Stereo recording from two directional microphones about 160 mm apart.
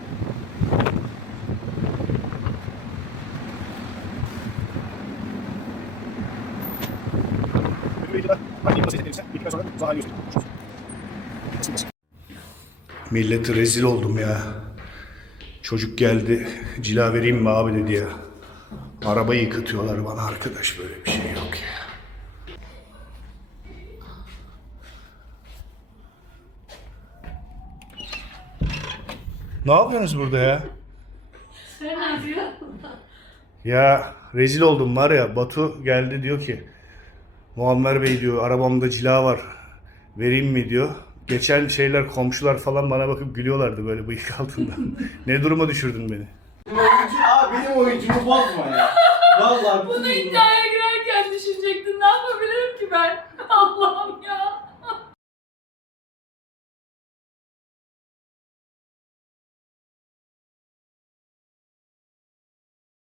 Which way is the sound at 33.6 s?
15° right (ahead or behind).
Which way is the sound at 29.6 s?
40° right (ahead or behind).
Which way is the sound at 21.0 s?
10° right (ahead or behind).